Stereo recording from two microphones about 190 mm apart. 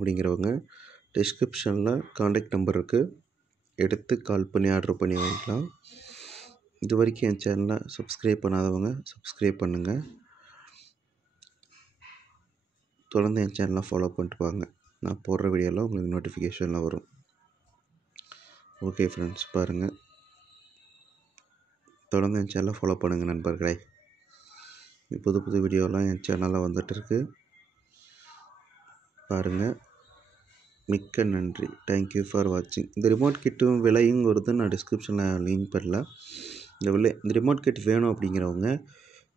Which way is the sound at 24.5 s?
55° left (ahead or behind).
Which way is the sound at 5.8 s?
65° left (ahead or behind).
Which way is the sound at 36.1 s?
65° left (ahead or behind).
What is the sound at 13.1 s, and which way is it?
Speech, 5° right (ahead or behind).